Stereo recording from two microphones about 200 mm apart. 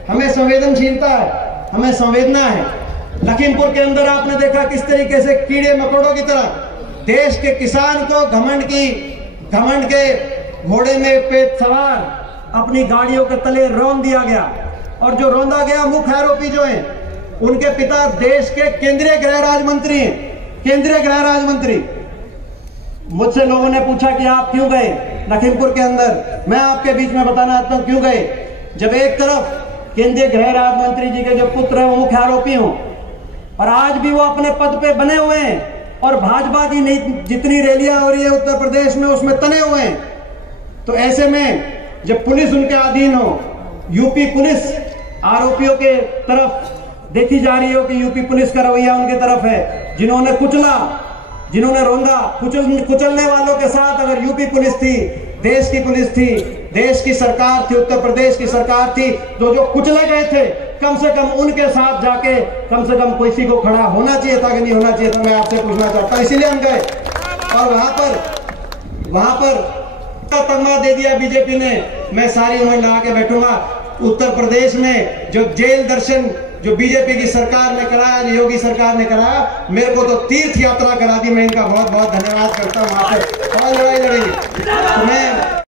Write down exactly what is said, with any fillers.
हमें संवेदनशीलता है, हमें संवेदना है। लखीमपुर के अंदर आपने देखा किस तरीके से कीड़े मकोड़ों की तरह देश के किसान को घमंड की घमंड के घोड़े में पेट सवार अपनी गाड़ियों के तले रौंद दिया गया। और जो रौंदा गया मुख्य आरोपी जो है उनके पिता देश के केंद्रीय गृह राज्य मंत्री हैं, केंद्रीय गृह राज्य मंत्री। मुझसे लोगों ने पूछा कि आप क्यों गए लखीमपुर के अंदर। मैं आपके बीच में बताना चाहता हूं क्यों गए। जब एक तरफ केंद्रीय गृह राज्य मंत्री जी के जो पुत्र हैं वो मुख्य आरोपी हों और आज भी वो अपने पद पे बने हुए हैं और भाजपा की जितनी रैलियां हो रही है उत्तर प्रदेश में उसमें तने हुए हैं, तो ऐसे में जब पुलिस उनके अधीन हो, यूपी पुलिस आरोपियों के तरफ देखी जा रही हो कि यूपी पुलिस का रवैया उनके तरफ है, जिन्होंने कुचला, जिन्होंने रोंदा, कुचल कुचलने वालों के साथ अगर यूपी पुलिस थी, देश की पुलिस थी, देश की सरकार थी, उत्तर प्रदेश की सरकार थी, तो जो कुचले गए थे कम से कम उनके साथ जाके कम से कम किसी को खड़ा होना चाहिए था कि नहीं होना चाहिए था। मैं आपसे पूछना चाहता हूं, इसीलिए हम गए और वहां पर वहां पर तगमा दे दिया बीजेपी ने। मैं सारी उम्र लगा के बैठूंगा। उत्तर प्रदेश में जो जेल दर्शन जो बीजेपी की सरकार ने कराया, योगी सरकार ने कराया, मेरे को तो तीर्थ यात्रा करा दी। मैं इनका बहुत बहुत धन्यवाद करता हूं। वहां पे और लड़ाई लड़ी तो मैं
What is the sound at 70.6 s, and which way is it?
A man's voice, 55° right (ahead or behind).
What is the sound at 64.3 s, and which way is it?
A man's voice, 50° right (ahead or behind).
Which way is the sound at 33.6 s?
45° right (ahead or behind).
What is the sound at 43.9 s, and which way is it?
A man's voice, 45° right (ahead or behind).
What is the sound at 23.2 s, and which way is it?
A man's voice, 45° right (ahead or behind).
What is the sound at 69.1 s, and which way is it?
A man's voice, 50° right (ahead or behind).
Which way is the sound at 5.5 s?
60° right (ahead or behind).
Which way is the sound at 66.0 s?
50° right (ahead or behind).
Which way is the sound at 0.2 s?
60° right (ahead or behind).